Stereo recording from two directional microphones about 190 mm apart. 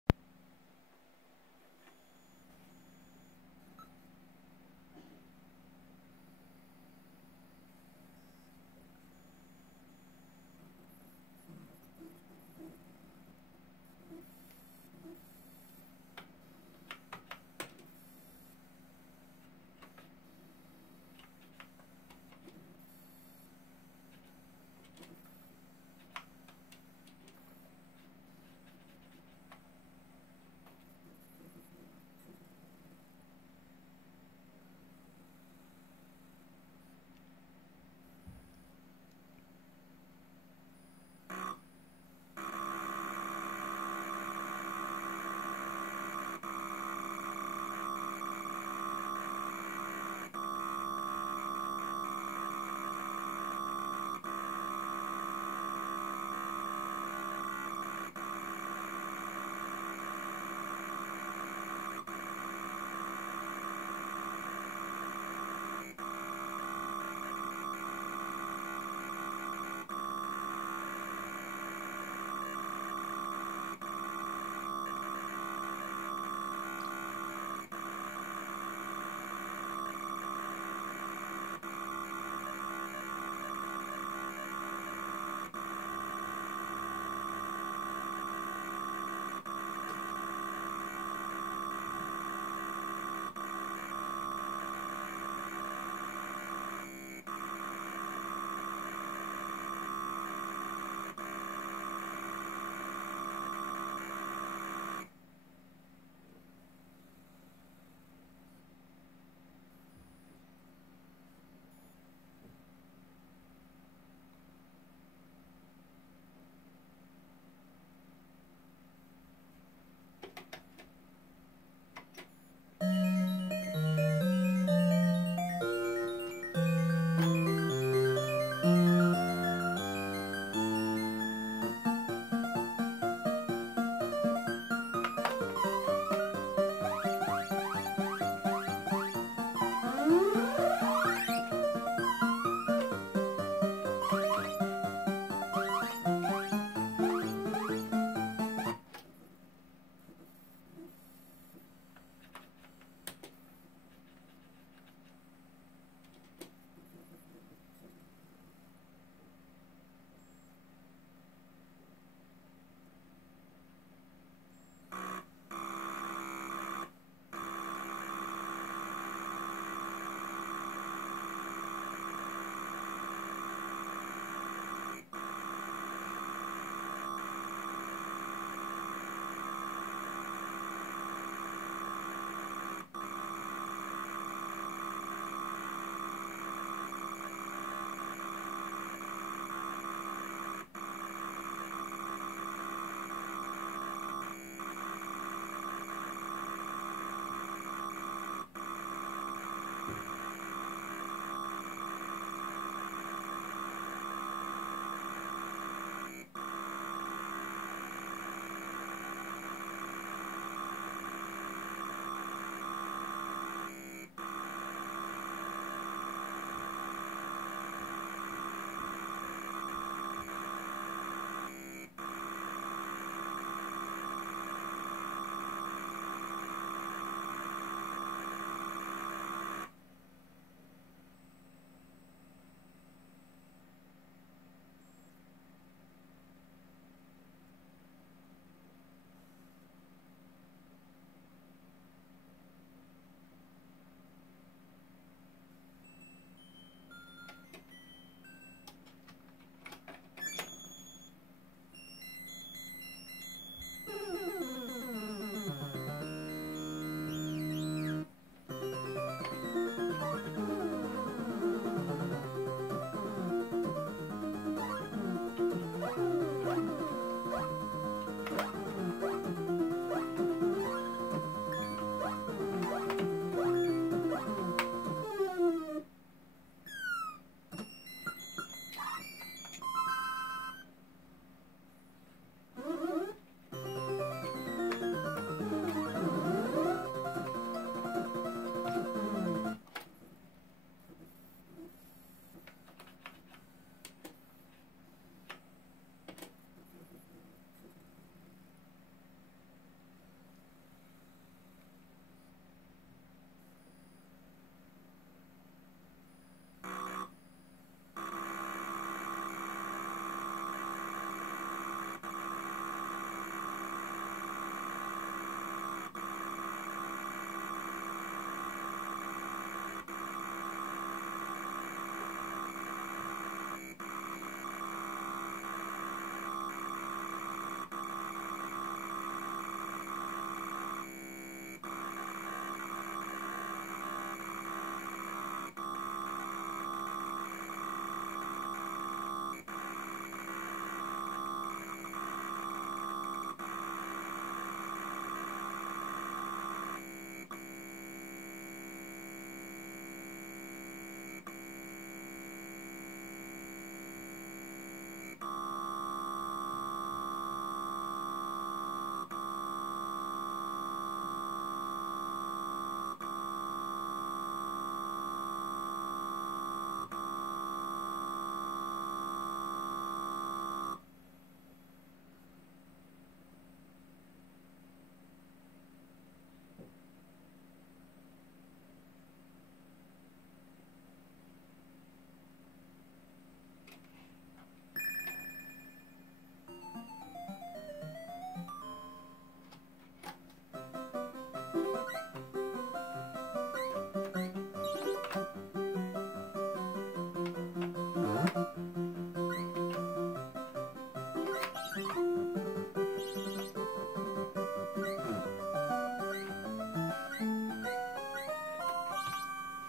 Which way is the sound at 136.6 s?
20° right (ahead or behind).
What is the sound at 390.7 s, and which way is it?
Music, 20° right (ahead or behind).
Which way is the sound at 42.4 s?
20° right (ahead or behind).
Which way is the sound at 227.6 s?
20° right (ahead or behind).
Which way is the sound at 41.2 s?
20° right (ahead or behind).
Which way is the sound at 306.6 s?
20° right (ahead or behind).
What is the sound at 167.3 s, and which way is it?
Vehicle, 20° right (ahead or behind).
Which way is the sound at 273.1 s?
20° right (ahead or behind).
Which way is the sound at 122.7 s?
20° right (ahead or behind).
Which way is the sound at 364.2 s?
20° right (ahead or behind).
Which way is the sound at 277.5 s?
20° right (ahead or behind).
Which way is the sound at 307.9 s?
20° right (ahead or behind).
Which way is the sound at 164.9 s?
20° right (ahead or behind).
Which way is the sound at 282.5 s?
20° right (ahead or behind).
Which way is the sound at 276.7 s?
20° right (ahead or behind).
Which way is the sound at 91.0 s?
15° right (ahead or behind).